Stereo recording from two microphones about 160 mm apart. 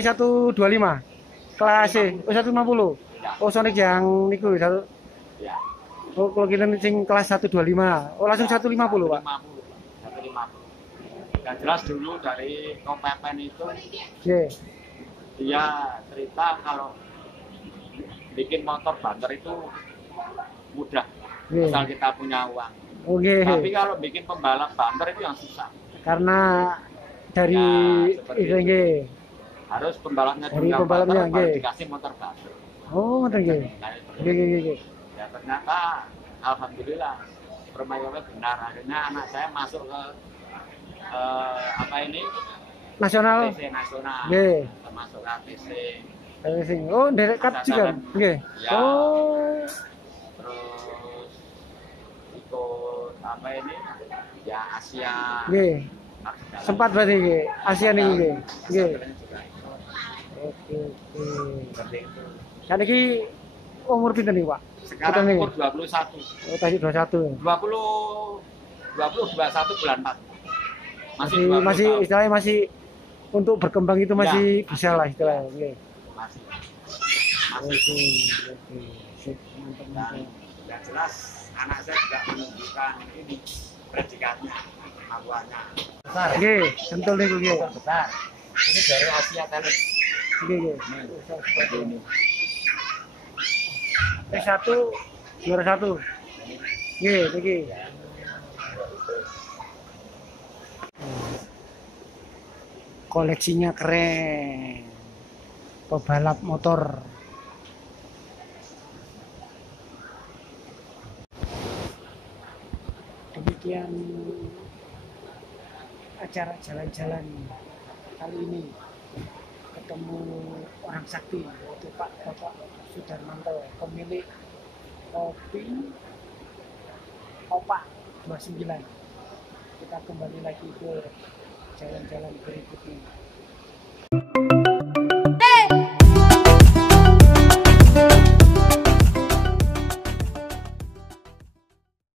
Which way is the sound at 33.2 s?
25° left (ahead or behind).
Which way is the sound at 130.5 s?
5° right (ahead or behind).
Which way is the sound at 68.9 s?
5° left (ahead or behind).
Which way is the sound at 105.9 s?
5° left (ahead or behind).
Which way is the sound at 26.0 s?
20° left (ahead or behind).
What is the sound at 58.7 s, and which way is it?
Speech, 65° left (ahead or behind).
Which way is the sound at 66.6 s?
15° left (ahead or behind).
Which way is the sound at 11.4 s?
5° left (ahead or behind).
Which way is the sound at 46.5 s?
20° left (ahead or behind).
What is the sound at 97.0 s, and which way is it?
Speech, 10° left (ahead or behind).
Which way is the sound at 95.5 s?
5° left (ahead or behind).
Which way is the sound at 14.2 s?
15° left (ahead or behind).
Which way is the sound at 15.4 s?
5° left (ahead or behind).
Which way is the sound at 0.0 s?
15° left (ahead or behind).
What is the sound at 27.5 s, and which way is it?
A man's voice, 5° left (ahead or behind).